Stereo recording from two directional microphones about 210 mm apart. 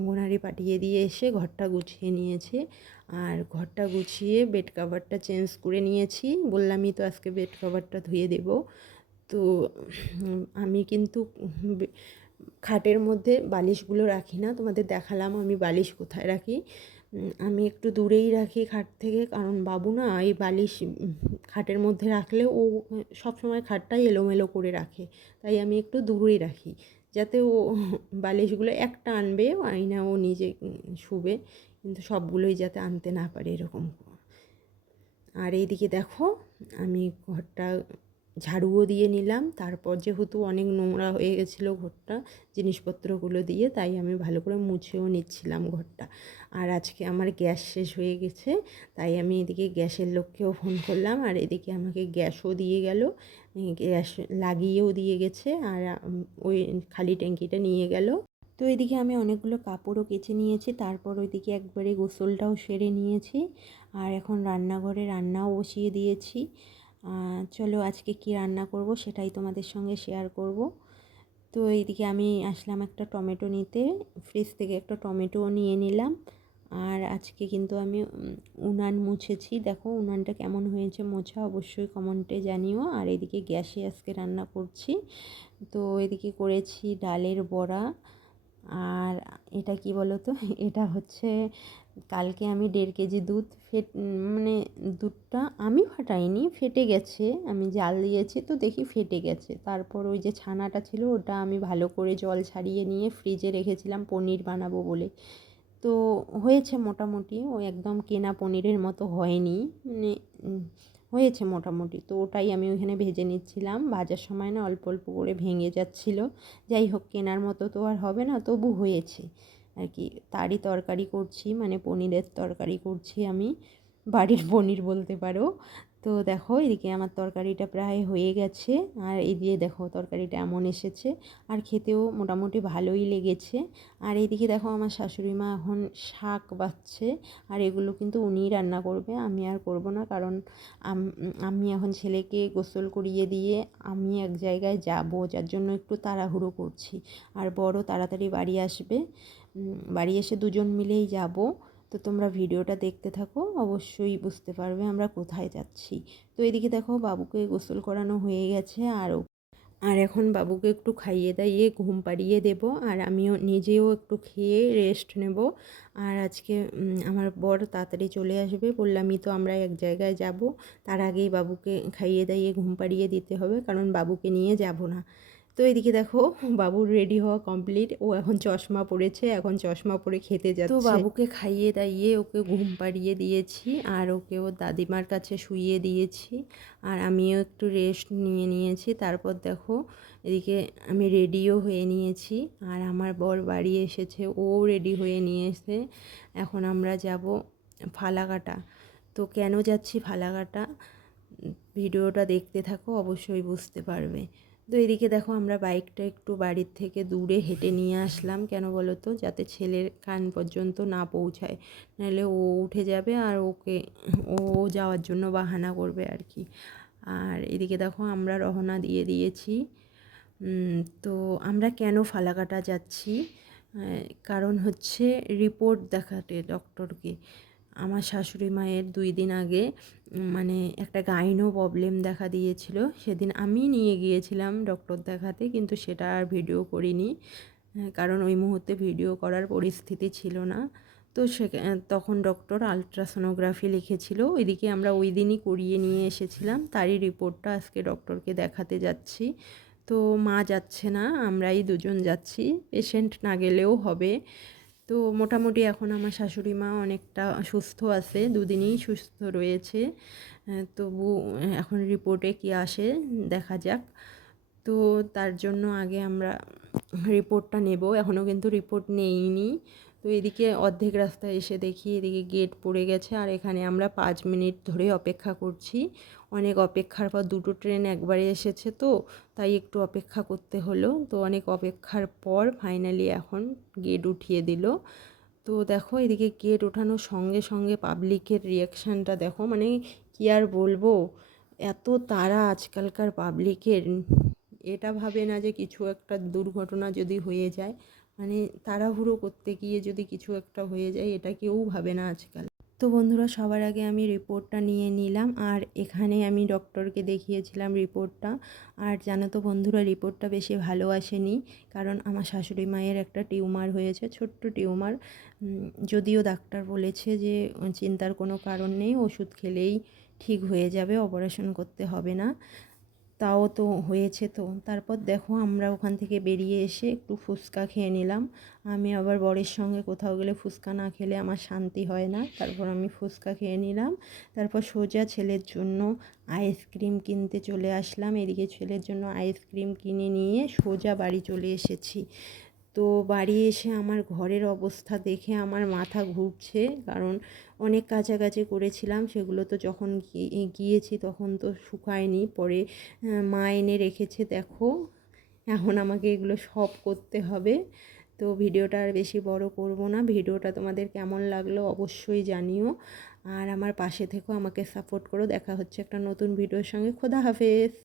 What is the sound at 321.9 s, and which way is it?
Speech, 40° right (ahead or behind).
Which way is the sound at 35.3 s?
40° right (ahead or behind).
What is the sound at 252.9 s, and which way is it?
Speech, 45° right (ahead or behind).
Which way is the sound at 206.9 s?
45° right (ahead or behind).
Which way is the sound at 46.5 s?
35° right (ahead or behind).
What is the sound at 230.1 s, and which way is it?
Speech, 45° right (ahead or behind).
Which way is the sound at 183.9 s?
45° right (ahead or behind).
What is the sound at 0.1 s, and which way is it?
Speech, 40° right (ahead or behind).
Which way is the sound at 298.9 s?
40° right (ahead or behind).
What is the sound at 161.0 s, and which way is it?
Speech, 40° right (ahead or behind).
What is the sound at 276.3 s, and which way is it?
Speech, 45° right (ahead or behind).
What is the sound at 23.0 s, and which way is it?
Speech, 30° right (ahead or behind).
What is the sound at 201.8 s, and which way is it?
Speech, 45° right (ahead or behind).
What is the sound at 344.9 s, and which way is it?
Speech, 40° right (ahead or behind).